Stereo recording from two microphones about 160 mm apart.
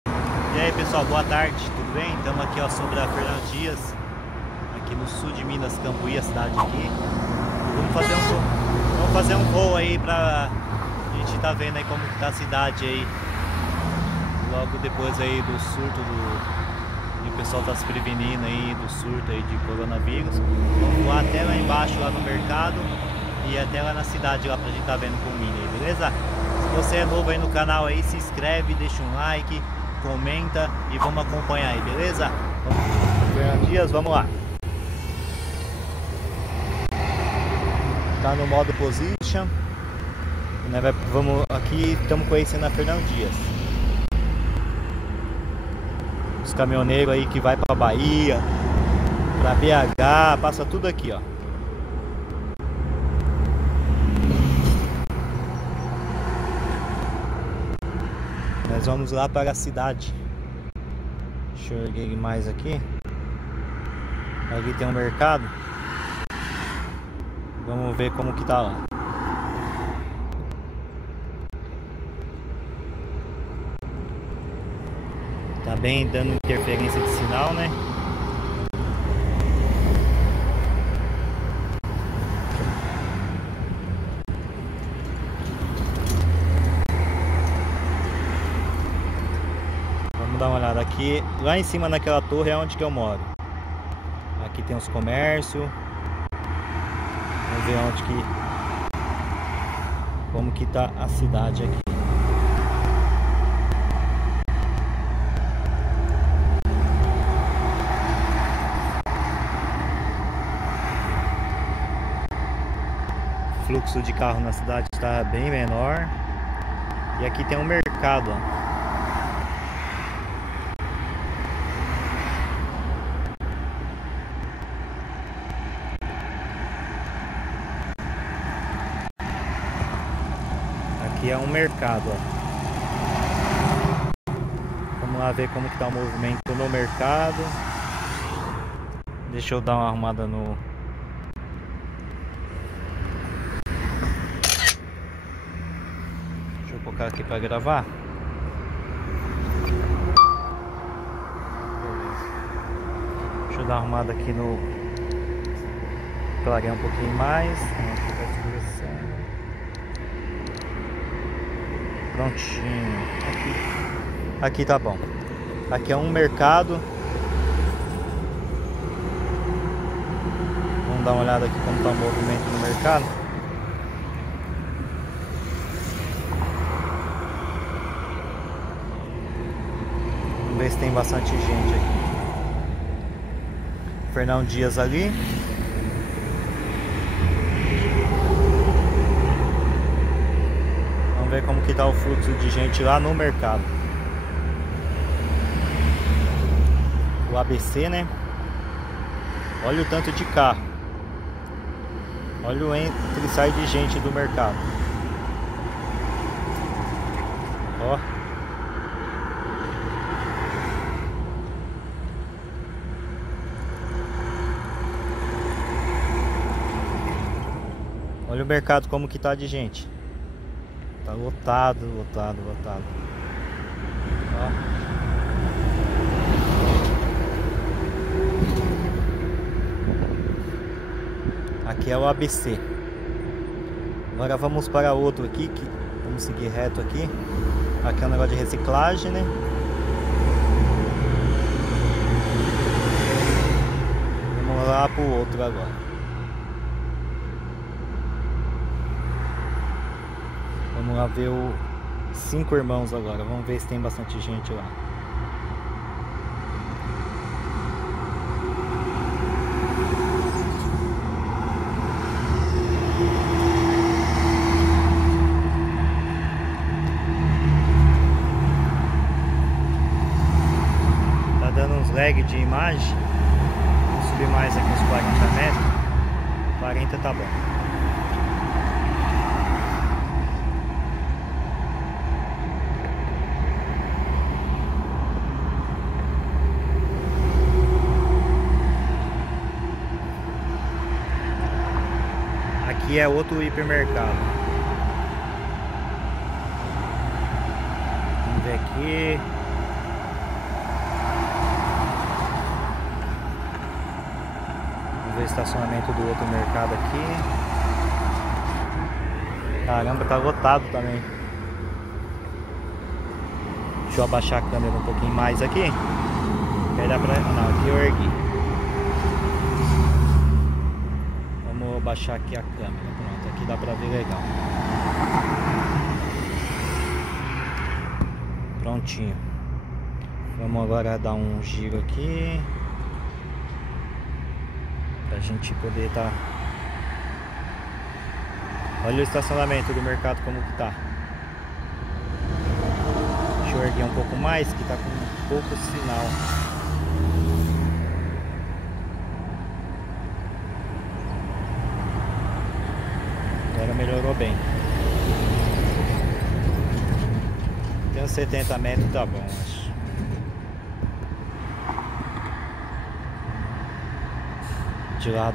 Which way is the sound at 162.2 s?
Centre (ahead or behind).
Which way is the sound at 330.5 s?
Centre (ahead or behind).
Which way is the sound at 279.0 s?
5° right (ahead or behind).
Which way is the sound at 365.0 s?
Centre (ahead or behind).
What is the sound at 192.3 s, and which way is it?
Speech, 5° left (ahead or behind).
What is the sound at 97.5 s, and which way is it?
Vehicle, 5° left (ahead or behind).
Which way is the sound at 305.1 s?
5° right (ahead or behind).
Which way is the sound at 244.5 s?
5° right (ahead or behind).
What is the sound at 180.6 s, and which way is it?
Speech, centre (ahead or behind).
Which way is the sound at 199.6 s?
Centre (ahead or behind).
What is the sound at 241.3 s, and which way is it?
Vehicle, centre (ahead or behind).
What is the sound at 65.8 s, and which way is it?
Vehicle, 10° right (ahead or behind).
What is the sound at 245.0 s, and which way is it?
Speech, centre (ahead or behind).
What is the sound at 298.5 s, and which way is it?
Speech, 5° right (ahead or behind).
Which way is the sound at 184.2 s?
5° right (ahead or behind).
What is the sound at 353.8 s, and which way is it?
Speech, 5° right (ahead or behind).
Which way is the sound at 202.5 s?
Centre (ahead or behind).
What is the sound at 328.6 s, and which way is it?
Speech, 5° left (ahead or behind).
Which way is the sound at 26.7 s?
Centre (ahead or behind).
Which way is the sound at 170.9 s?
5° left (ahead or behind).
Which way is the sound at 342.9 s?
25° right (ahead or behind).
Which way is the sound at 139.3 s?
Centre (ahead or behind).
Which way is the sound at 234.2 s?
5° right (ahead or behind).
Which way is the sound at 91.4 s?
5° right (ahead or behind).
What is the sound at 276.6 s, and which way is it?
Speech, 5° right (ahead or behind).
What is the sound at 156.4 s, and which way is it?
Speech, centre (ahead or behind).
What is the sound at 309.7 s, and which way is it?
Speech, centre (ahead or behind).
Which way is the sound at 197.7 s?
Centre (ahead or behind).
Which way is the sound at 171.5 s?
10° left (ahead or behind).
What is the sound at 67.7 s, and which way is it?
Speech, centre (ahead or behind).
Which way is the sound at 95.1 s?
5° right (ahead or behind).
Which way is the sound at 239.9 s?
10° left (ahead or behind).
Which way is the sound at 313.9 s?
5° right (ahead or behind).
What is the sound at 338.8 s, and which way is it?
Speech, 5° right (ahead or behind).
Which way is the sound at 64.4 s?
5° right (ahead or behind).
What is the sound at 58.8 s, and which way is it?
Speech, 5° right (ahead or behind).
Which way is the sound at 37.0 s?
5° right (ahead or behind).